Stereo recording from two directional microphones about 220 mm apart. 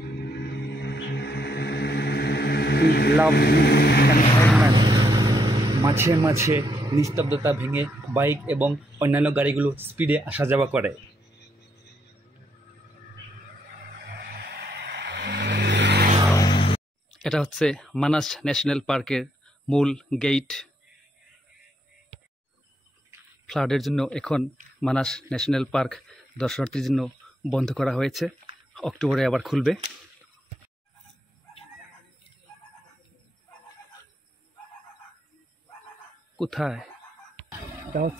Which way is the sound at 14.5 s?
50° right (ahead or behind).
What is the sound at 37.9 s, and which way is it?
Speech, 40° right (ahead or behind).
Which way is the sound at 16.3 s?
15° left (ahead or behind).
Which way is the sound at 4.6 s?
15° right (ahead or behind).